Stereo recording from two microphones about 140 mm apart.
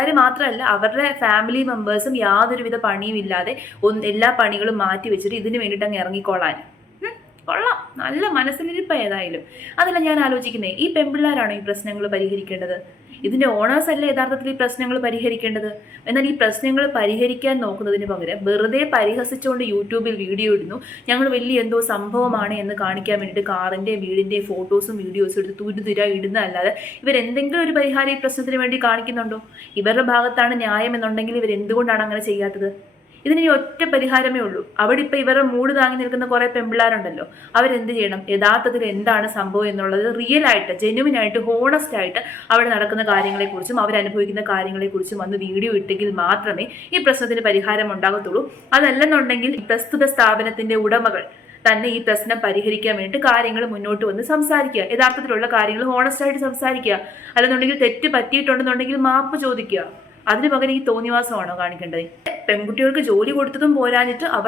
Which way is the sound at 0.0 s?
10° right (ahead or behind).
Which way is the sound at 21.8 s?
15° left (ahead or behind).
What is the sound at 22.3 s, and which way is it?
A woman's voice, 10° right (ahead or behind).